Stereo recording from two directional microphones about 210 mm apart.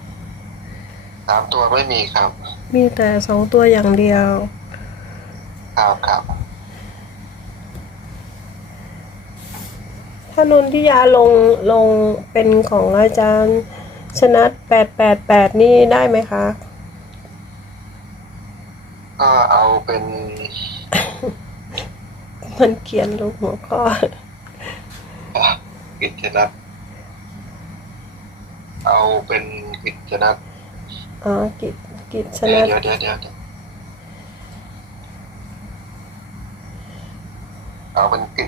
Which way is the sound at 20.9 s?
5° left (ahead or behind).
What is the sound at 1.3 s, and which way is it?
Speech, 50° right (ahead or behind).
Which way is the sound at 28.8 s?
50° right (ahead or behind).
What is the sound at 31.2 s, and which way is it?
A woman's voice, 5° right (ahead or behind).